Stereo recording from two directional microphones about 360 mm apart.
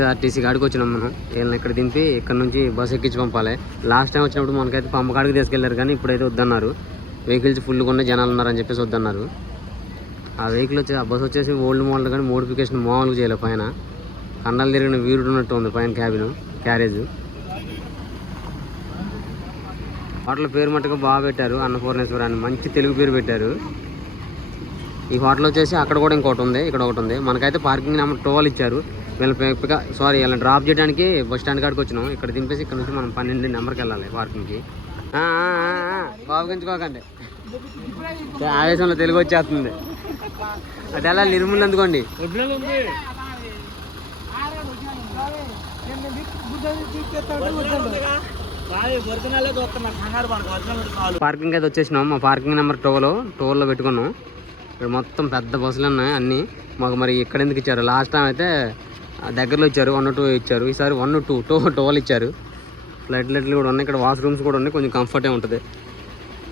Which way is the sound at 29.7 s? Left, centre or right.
Centre.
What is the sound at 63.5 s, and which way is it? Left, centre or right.
Speech, centre.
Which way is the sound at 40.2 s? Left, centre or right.
Centre.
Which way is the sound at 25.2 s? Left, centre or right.
Centre.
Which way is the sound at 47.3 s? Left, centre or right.
Centre.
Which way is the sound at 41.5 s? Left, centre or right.
Centre.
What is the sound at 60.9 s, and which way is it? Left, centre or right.
Speech, centre.